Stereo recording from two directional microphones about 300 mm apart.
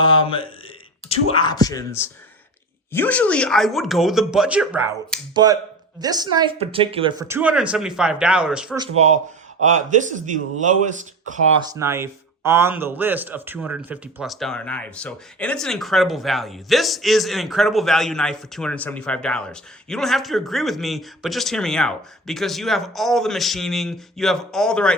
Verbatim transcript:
um, two options. Usually I would go the budget route, but this knife particular for two hundred seventy-five dollars, first of all, uh, this is the lowest cost knife on the list of two hundred fifty plus dollar knives. So, and it's an incredible value. This is an incredible value knife for two hundred seventy-five dollars. You don't have to agree with me, but just hear me out, because you have all the machining, you have all the right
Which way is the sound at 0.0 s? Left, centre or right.
Centre.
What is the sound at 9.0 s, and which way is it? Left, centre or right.
Speech, right.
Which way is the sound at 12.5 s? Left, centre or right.
Centre.